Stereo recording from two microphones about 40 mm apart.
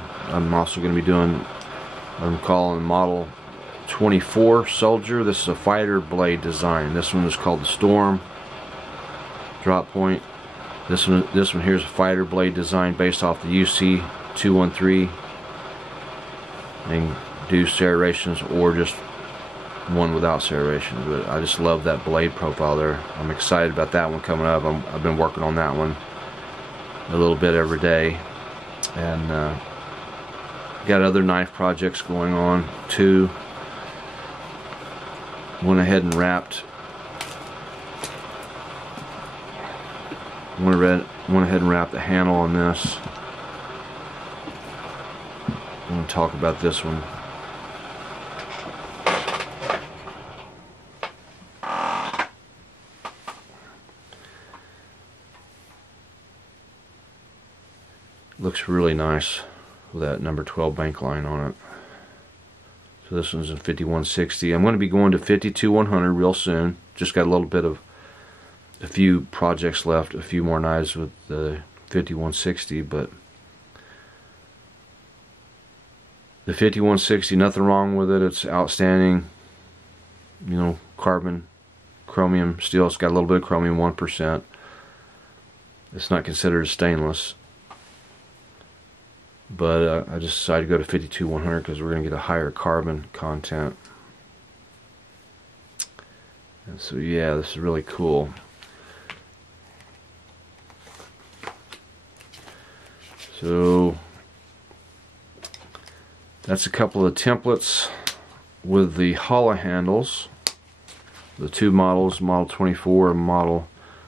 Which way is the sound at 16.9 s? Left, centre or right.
Right.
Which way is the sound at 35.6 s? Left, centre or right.
Right.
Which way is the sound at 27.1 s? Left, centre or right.
Right.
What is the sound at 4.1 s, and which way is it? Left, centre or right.
Speech, right.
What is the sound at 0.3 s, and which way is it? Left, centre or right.
Speech, right.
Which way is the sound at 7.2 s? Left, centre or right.
Right.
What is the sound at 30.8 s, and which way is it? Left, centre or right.
Speech, right.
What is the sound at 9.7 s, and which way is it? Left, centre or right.
Speech, centre.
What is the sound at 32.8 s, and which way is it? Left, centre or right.
Speech, right.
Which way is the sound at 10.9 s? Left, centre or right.
Right.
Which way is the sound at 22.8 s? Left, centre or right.
Centre.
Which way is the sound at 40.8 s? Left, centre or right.
Right.